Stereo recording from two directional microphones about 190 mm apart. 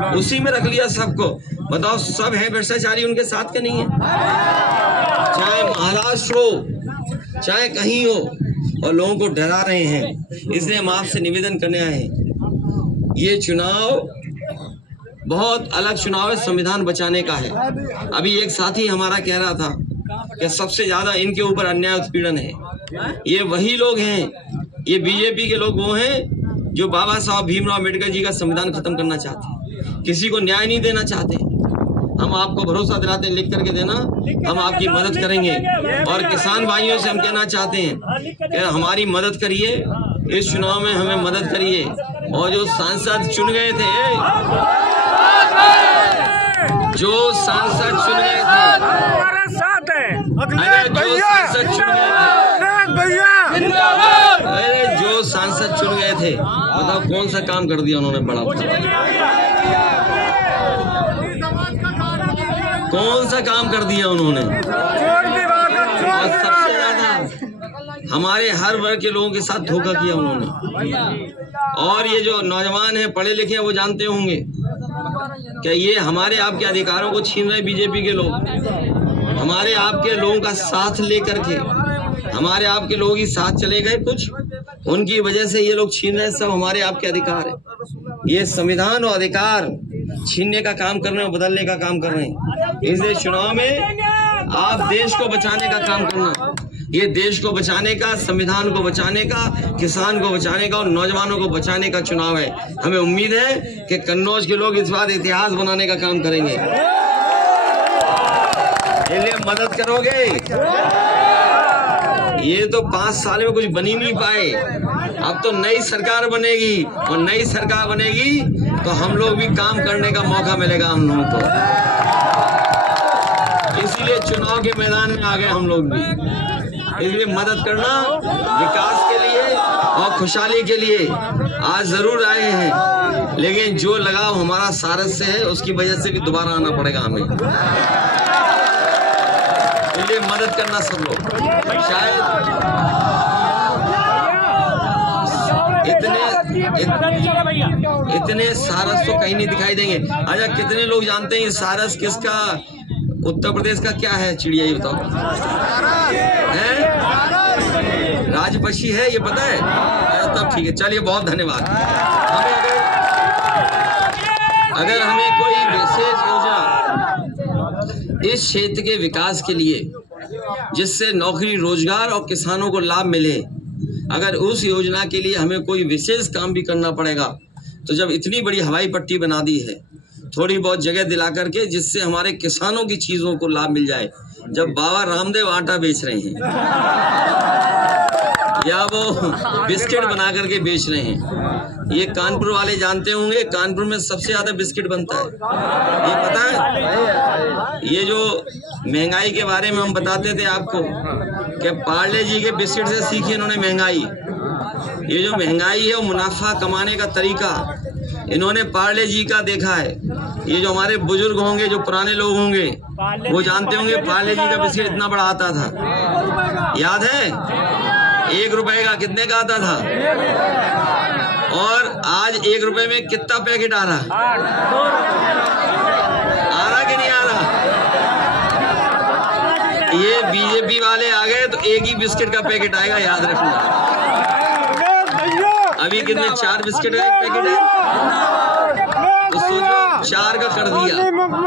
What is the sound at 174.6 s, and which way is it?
Speech, 30° left (ahead or behind).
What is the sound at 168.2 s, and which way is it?
A man's voice, 30° left (ahead or behind).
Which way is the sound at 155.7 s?
35° left (ahead or behind).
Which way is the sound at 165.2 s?
30° left (ahead or behind).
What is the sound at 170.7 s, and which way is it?
Speech, 30° left (ahead or behind).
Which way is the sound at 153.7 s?
30° left (ahead or behind).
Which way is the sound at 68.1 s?
30° left (ahead or behind).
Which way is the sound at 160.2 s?
30° left (ahead or behind).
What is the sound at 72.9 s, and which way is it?
A man's voice, 35° left (ahead or behind).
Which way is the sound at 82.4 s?
30° left (ahead or behind).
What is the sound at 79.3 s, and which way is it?
A man's voice, 35° left (ahead or behind).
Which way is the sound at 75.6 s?
35° left (ahead or behind).